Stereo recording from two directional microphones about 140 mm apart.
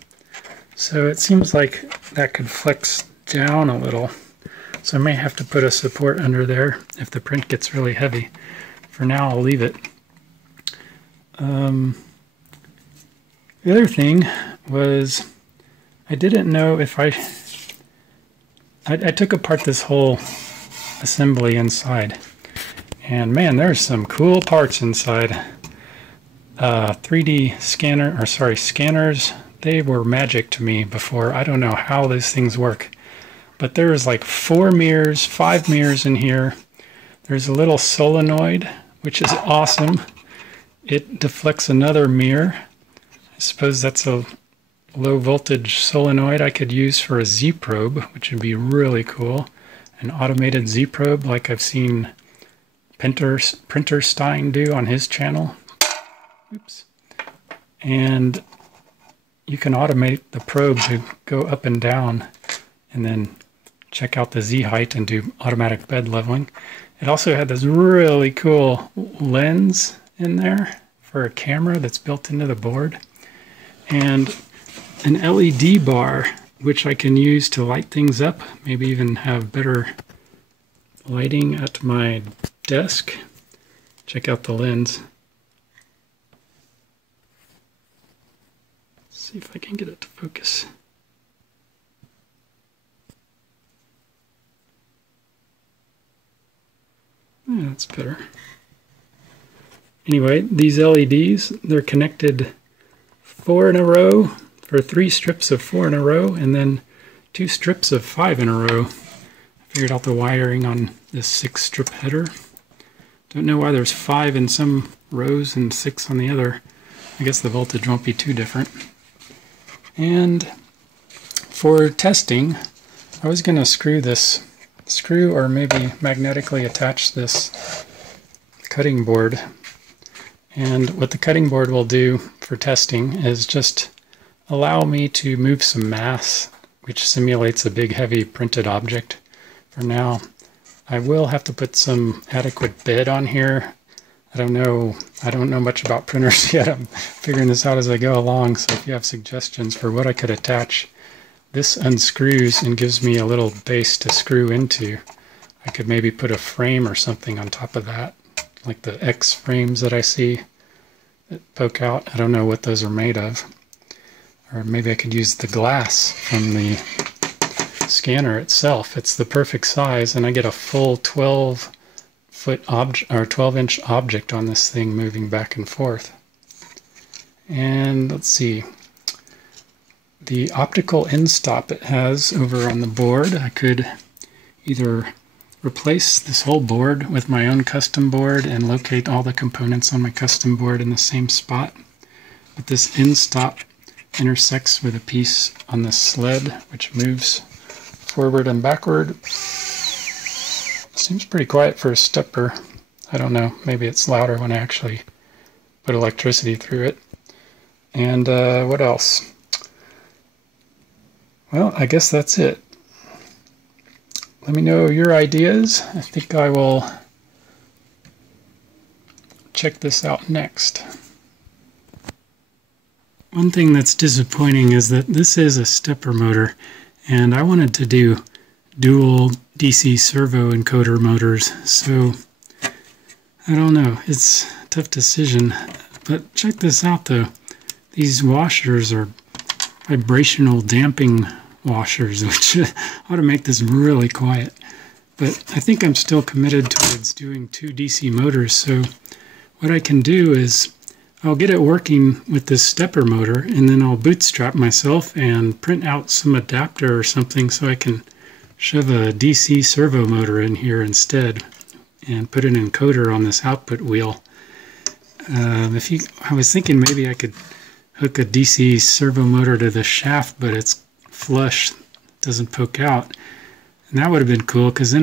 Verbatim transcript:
So it seems like that could flex down a little. So I may have to put a support under there if the print gets really heavy. For now, I'll leave it. Um, the other thing was I didn't know if I, I... I took apart this whole assembly inside. And man, there's some cool parts inside. Uh, three D scanner, or sorry, scanners, they were magic to me before. I don't know how these things work. But there's like four mirrors, five mirrors in here. There's a little solenoid, which is awesome. It deflects another mirror. I suppose that's a low voltage solenoid I could use for a Z-probe, which would be really cool. An automated Z-probe like I've seen Printer, Printerstein do on his channel. Oops. And you can automate the probe to go up and down and then check out the Z height and do automatic bed leveling. It also had this really cool lens in there for a camera that's built into the board. And an L E D bar, which I can use to light things up, maybe even have better lighting at my desk. Check out the lens. Let's see if I can get it to focus. Yeah, that's better. Anyway, these L E Ds, they're connected four in a row, for three strips of four in a row, and then two strips of five in a row. I figured out the wiring on this six strip header. Don't know why there's five in some rows and six on the other. I guess the voltage won't be too different. And for testing, I was going to screw this screw or maybe magnetically attach this cutting board. And what the cutting board will do for testing is just allow me to move some mass, which simulates a big heavy printed object. For now, I will have to put some adequate bed on here. I don't know, I don't know much about printers yet. I'm figuring this out as I go along, so if you have suggestions for what I could attach, this unscrews and gives me a little base to screw into. I could maybe put a frame or something on top of that, like the X frames that I see that poke out. I don't know what those are made of. Or maybe I could use the glass from the scanner itself. It's the perfect size, and I get a full twelve foot object or twelve inch object on this thing moving back and forth. And let's see. The optical end stop it has over on the board, I could either replace this whole board with my own custom board and locate all the components on my custom board in the same spot. But this end stop intersects with a piece on the sled which moves forward and backward. Seems pretty quiet for a stepper. I don't know, maybe it's louder when I actually put electricity through it. And uh, what else? Well, I guess that's it. Let me know your ideas. I think I will check this out next. One thing that's disappointing is that this is a stepper motor, and I wanted to do dual D C servo encoder motors, so I don't know. It's a tough decision. But check this out though. These washers are vibrational damping washers, which ought to make this really quiet. But I think I'm still committed towards doing two D C motors, so what I can do is I'll get it working with this stepper motor, and then I'll bootstrap myself and print out some adapter or something so I can shove a D C servo motor in here instead and put an encoder on this output wheel. Um, if you, I was thinking maybe I could hook a D C servo motor to the shaft, but it's flush, doesn't poke out. And that would have been cool, because then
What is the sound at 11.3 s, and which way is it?
Speech, 20° left (ahead or behind).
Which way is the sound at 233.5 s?
Centre (ahead or behind).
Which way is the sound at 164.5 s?
25° left (ahead or behind).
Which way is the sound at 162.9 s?
25° left (ahead or behind).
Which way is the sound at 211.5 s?
30° left (ahead or behind).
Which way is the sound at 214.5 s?
25° left (ahead or behind).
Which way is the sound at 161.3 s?
10° left (ahead or behind).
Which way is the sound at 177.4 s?
20° left (ahead or behind).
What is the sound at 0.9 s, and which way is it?
Speech, 15° right (ahead or behind).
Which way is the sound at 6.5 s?
Centre (ahead or behind).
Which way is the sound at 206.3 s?
15° left (ahead or behind).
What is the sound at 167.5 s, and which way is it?
Speech, 10° left (ahead or behind).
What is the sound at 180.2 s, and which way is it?
Speech, 30° left (ahead or behind).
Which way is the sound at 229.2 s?
5° left (ahead or behind).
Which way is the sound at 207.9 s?
20° left (ahead or behind).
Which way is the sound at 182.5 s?
10° left (ahead or behind).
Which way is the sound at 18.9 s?
20° left (ahead or behind).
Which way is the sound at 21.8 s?
15° left (ahead or behind).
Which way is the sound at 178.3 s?
25° left (ahead or behind).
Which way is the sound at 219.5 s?
15° left (ahead or behind).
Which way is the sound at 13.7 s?
20° left (ahead or behind).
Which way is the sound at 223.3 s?
Centre (ahead or behind).